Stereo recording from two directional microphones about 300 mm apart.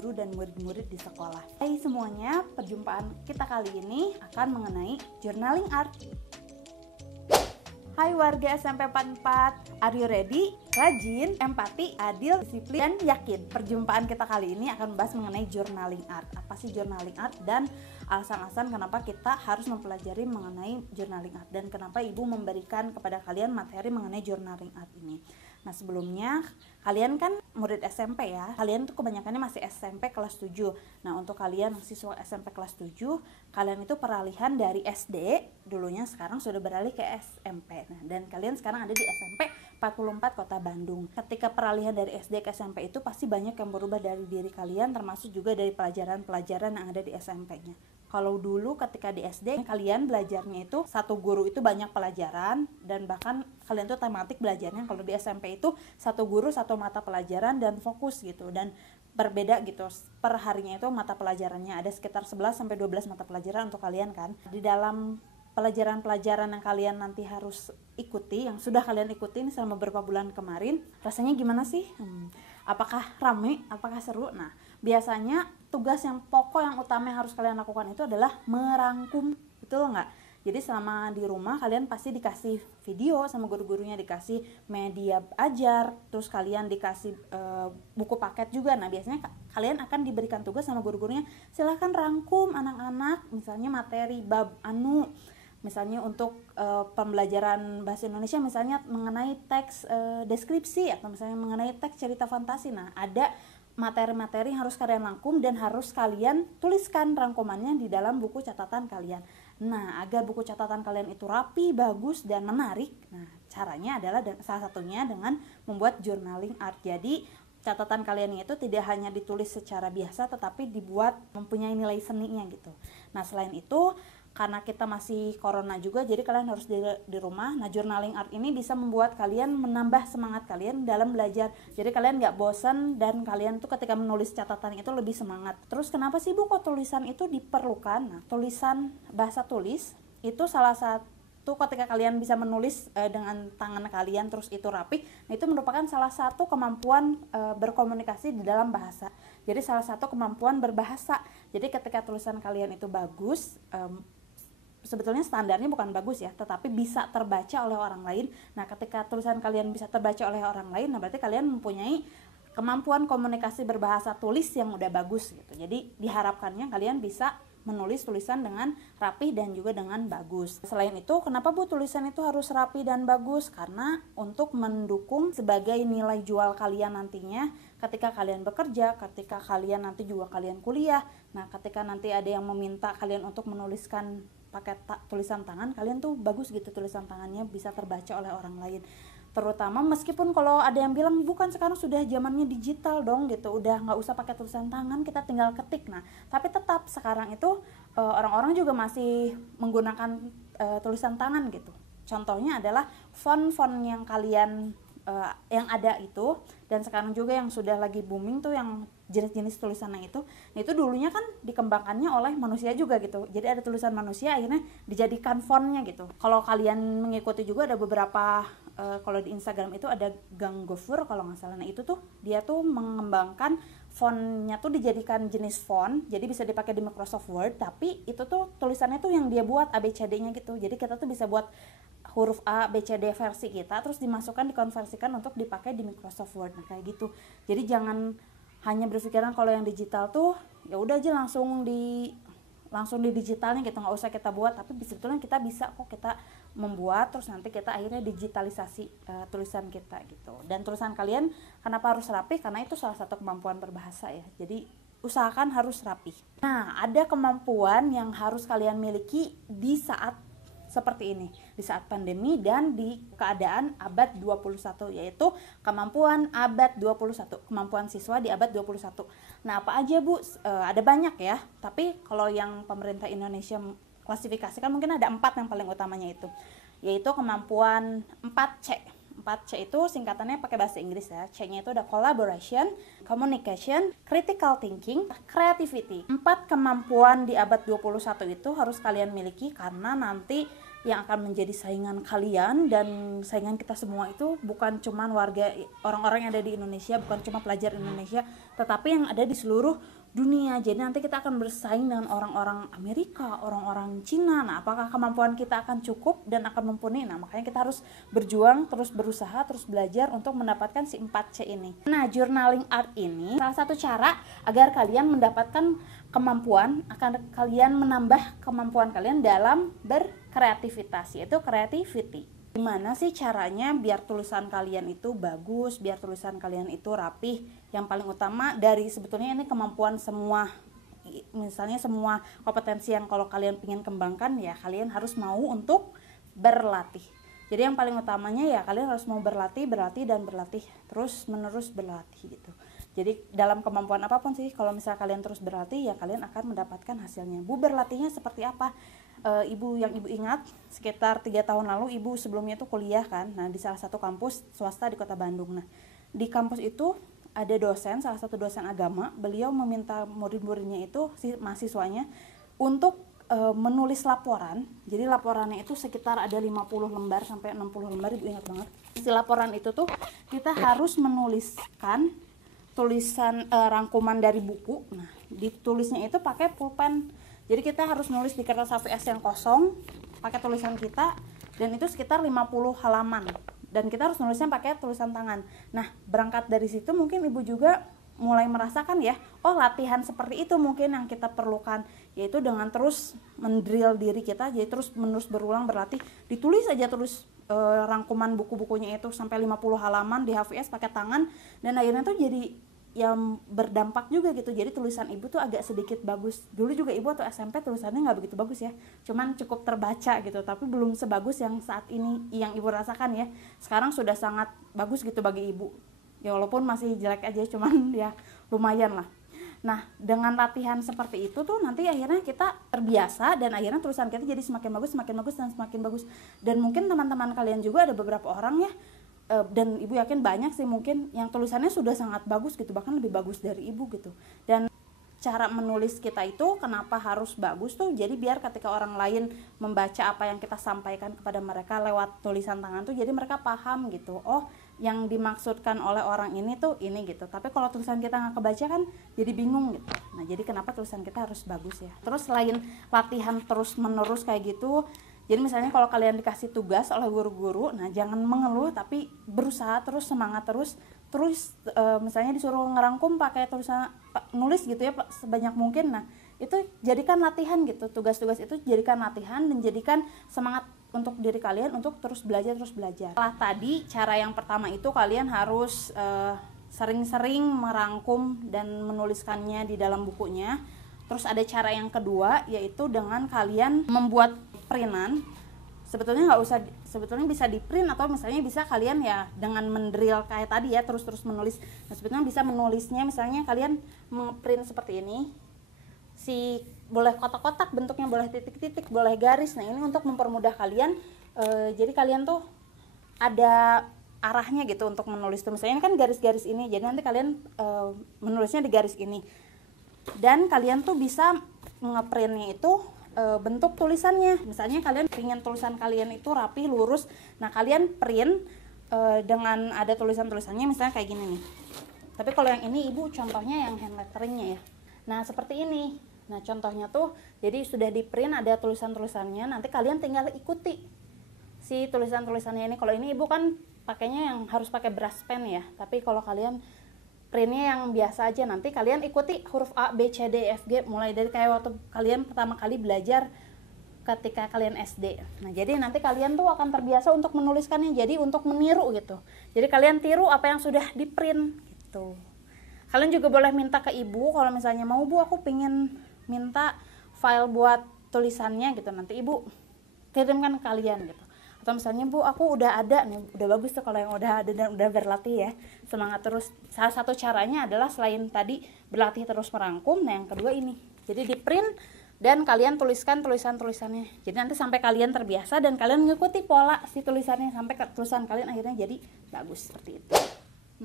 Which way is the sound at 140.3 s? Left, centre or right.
Centre.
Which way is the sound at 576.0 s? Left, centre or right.
Centre.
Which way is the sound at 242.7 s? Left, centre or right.
Centre.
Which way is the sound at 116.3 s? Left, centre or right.
Centre.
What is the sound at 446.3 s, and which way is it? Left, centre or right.
Speech, right.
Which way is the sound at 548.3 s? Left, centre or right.
Centre.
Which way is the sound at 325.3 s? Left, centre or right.
Centre.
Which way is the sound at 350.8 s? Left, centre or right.
Centre.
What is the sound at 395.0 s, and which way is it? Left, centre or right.
Speech, centre.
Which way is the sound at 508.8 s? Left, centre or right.
Right.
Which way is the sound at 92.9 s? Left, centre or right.
Centre.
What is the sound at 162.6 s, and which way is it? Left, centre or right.
A woman's voice, centre.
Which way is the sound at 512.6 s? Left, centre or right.
Centre.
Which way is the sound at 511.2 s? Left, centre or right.
Centre.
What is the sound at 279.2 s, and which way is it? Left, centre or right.
Speech, centre.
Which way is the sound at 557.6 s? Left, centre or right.
Centre.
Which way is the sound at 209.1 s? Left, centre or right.
Centre.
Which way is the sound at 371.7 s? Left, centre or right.
Centre.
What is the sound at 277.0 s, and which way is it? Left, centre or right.
A woman's voice, centre.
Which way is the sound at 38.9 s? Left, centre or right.
Centre.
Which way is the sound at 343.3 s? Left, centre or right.
Centre.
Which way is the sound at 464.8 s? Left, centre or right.
Centre.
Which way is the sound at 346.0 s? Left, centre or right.
Centre.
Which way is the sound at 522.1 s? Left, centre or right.
Centre.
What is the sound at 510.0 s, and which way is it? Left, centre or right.
Speech, centre.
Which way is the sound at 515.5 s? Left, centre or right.
Centre.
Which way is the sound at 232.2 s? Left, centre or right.
Right.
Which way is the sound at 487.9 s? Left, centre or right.
Centre.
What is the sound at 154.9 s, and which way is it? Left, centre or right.
A woman's voice, centre.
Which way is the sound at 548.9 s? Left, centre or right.
Centre.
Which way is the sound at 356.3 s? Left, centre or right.
Centre.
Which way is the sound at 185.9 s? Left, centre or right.
Centre.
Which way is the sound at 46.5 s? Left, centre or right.
Centre.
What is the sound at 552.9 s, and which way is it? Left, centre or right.
A woman's voice, centre.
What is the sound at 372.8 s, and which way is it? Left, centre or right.
A woman's voice, centre.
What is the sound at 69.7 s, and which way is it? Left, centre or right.
A woman's voice, centre.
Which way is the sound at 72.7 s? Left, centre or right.
Centre.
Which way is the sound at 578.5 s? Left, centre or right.
Right.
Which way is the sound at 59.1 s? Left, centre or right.
Centre.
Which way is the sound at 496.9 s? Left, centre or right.
Centre.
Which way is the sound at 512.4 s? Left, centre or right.
Right.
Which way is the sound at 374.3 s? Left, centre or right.
Right.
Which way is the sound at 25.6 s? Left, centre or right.
Centre.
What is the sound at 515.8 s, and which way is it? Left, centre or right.
A woman's voice, centre.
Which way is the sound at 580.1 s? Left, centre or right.
Centre.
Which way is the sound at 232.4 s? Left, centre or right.
Centre.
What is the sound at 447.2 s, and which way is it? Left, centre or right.
A woman's voice, centre.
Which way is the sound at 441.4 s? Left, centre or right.
Centre.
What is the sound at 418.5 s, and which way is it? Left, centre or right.
A woman's voice, centre.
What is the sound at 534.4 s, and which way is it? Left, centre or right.
A woman's voice, centre.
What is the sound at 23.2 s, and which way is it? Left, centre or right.
A woman's voice, centre.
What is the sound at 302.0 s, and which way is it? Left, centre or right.
A woman's voice, centre.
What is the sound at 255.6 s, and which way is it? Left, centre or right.
A woman's voice, centre.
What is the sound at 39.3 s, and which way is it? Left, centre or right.
A woman's voice, centre.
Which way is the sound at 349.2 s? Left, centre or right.
Centre.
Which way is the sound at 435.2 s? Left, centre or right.
Centre.